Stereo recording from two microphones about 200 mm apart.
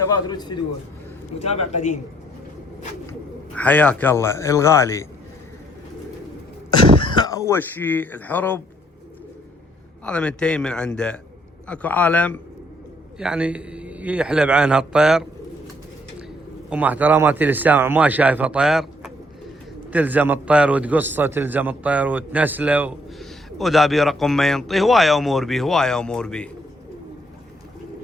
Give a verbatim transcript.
شباب روت فيدور متابع قديم حياك الله الغالي. اول شيء الحرب هذا منتهي من عنده، اكو عالم يعني يحلب عينها الطير، ومع احتراماتي للسامع ما شايفه طير، تلزم الطير وتقصه وتلزم الطير وتنسله، وذا بي رقم ما ينطي، هوايه امور بي هوايه امور بي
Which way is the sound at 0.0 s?
20° left (ahead or behind).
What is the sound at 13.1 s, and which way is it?
A man's voice, 5° right (ahead or behind).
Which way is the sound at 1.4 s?
30° left (ahead or behind).